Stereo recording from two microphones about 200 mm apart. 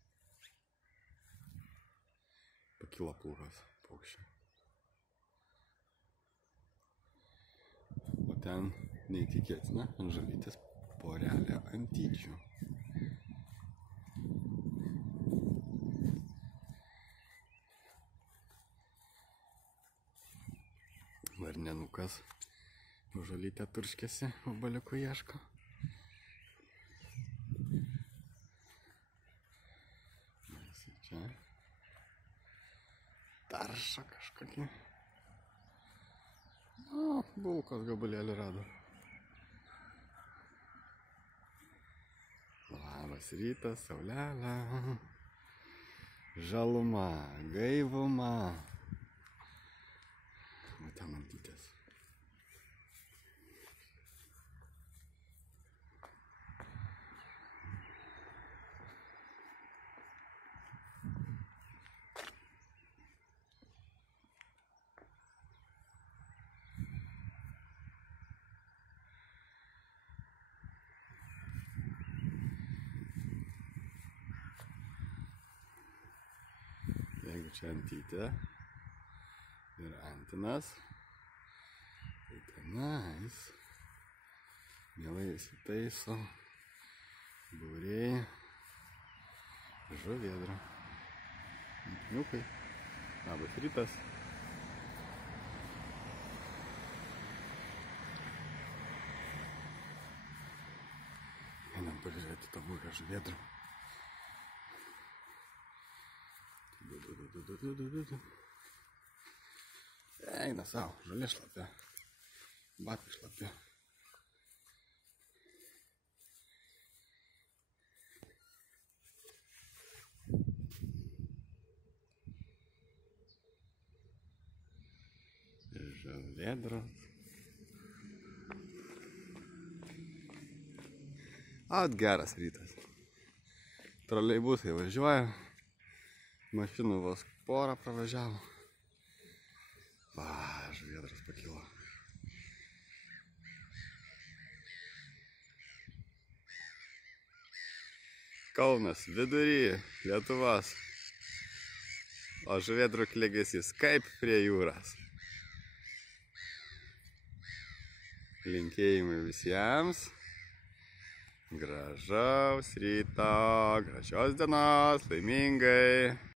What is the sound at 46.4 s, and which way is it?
Speech, 5° left (ahead or behind).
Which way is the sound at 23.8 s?
Centre (ahead or behind).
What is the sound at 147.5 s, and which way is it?
Crow, 5° left (ahead or behind).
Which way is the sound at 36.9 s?
Centre (ahead or behind).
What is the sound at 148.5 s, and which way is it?
Speech, centre (ahead or behind).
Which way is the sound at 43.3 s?
5° left (ahead or behind).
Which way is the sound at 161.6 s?
Centre (ahead or behind).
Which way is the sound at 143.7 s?
Centre (ahead or behind).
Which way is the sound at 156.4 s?
Centre (ahead or behind).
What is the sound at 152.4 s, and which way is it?
Speech, centre (ahead or behind).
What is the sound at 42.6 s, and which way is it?
Bird, centre (ahead or behind).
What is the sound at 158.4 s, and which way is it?
Speech, centre (ahead or behind).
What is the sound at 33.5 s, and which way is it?
Speech, centre (ahead or behind).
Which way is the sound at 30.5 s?
Centre (ahead or behind).